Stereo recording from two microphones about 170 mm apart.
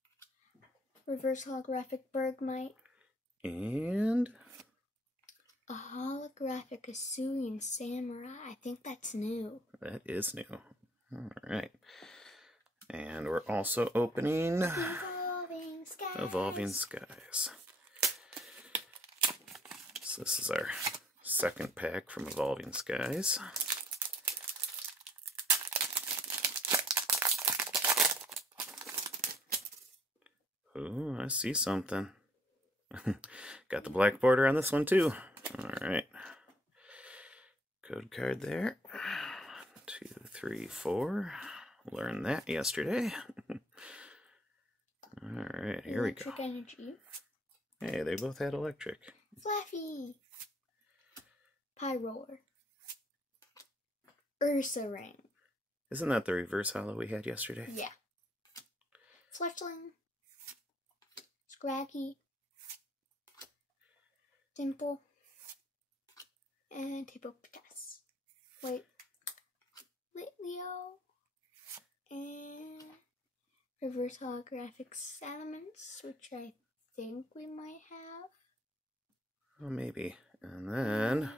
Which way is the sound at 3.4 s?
5° right (ahead or behind).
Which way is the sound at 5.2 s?
45° left (ahead or behind).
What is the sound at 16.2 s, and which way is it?
Speech, 5° right (ahead or behind).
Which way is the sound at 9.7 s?
5° right (ahead or behind).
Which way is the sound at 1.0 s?
45° left (ahead or behind).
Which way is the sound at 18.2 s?
5° right (ahead or behind).